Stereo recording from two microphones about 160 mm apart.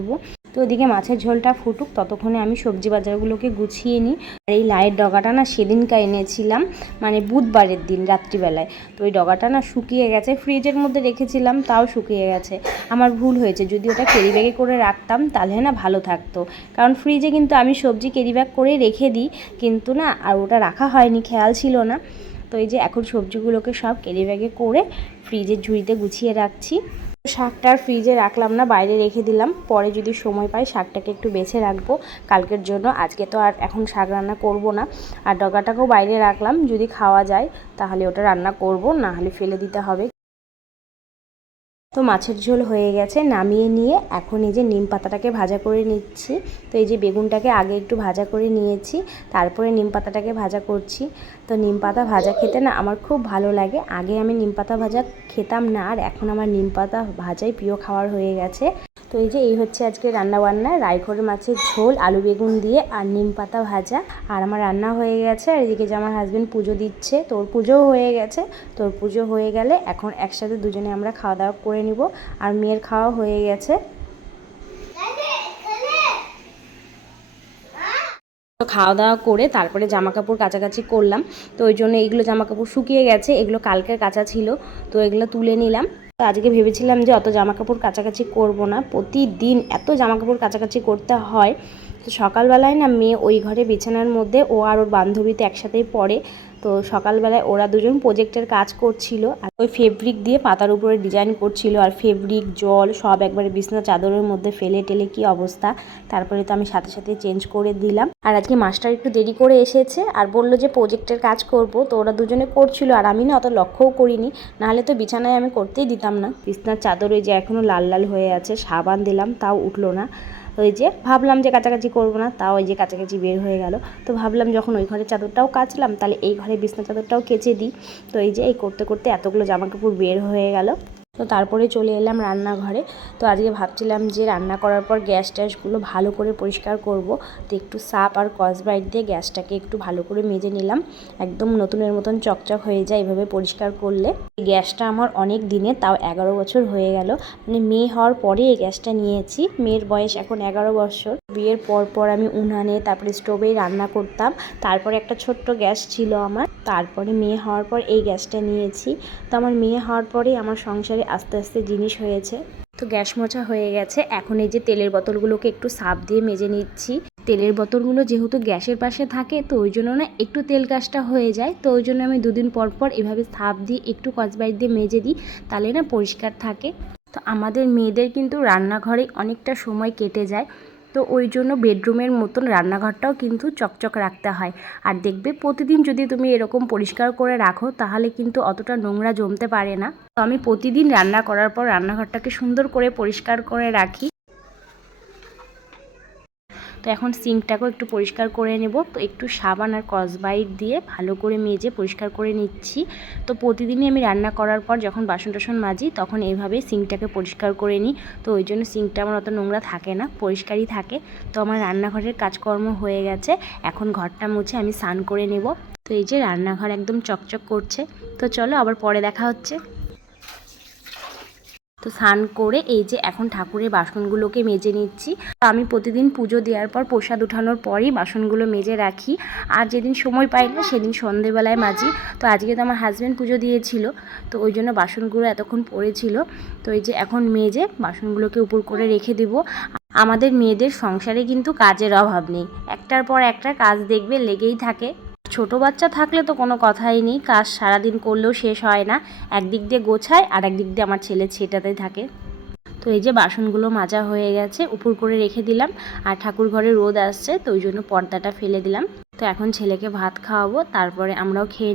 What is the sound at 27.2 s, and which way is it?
A woman's voice, 25° right (ahead or behind).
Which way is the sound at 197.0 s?
15° right (ahead or behind).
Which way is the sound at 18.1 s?
30° left (ahead or behind).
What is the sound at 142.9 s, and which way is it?
A woman's voice, 20° right (ahead or behind).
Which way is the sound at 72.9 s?
5° right (ahead or behind).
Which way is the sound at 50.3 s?
5° left (ahead or behind).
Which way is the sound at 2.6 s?
10° right (ahead or behind).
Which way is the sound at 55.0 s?
10° right (ahead or behind).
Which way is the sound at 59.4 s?
20° right (ahead or behind).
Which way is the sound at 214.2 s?
10° right (ahead or behind).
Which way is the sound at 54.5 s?
5° left (ahead or behind).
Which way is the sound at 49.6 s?
10° right (ahead or behind).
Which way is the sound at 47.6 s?
15° right (ahead or behind).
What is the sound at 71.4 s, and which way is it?
A woman's voice, 10° right (ahead or behind).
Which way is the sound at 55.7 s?
15° left (ahead or behind).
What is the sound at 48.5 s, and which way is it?
Speech, 20° left (ahead or behind).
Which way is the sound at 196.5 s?
20° right (ahead or behind).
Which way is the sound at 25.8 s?
30° left (ahead or behind).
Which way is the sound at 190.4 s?
20° right (ahead or behind).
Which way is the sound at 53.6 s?
10° right (ahead or behind).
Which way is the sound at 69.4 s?
15° right (ahead or behind).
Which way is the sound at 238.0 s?
25° right (ahead or behind).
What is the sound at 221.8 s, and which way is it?
A woman's voice, 25° right (ahead or behind).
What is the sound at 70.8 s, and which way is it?
Speech, 5° right (ahead or behind).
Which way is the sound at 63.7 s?
15° right (ahead or behind).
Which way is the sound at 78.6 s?
35° right (ahead or behind).